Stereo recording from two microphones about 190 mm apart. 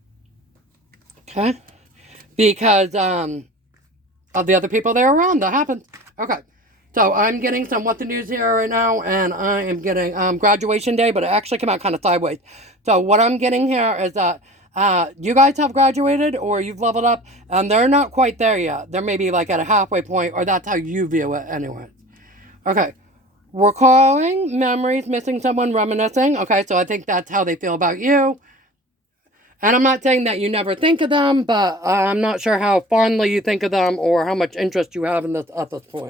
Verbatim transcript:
Okay? Because um, of the other people that are around. That happens. Okay. So I'm getting some What the News here right now, and I am getting um, graduation day, but it actually came out kind of sideways. So what I'm getting here is that uh, you guys have graduated or you've leveled up, and they're not quite there yet. They're maybe like at a halfway point, or that's how you view it anyways. Okay. Recalling memories, missing someone, reminiscing. Okay, so I think that's how they feel about you. And I'm not saying that you never think of them, but I'm not sure how fondly you think of them or how much interest you have in this at this point.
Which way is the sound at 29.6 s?
45° right (ahead or behind).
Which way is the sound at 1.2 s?
35° right (ahead or behind).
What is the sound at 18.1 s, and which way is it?
Speech, 35° right (ahead or behind).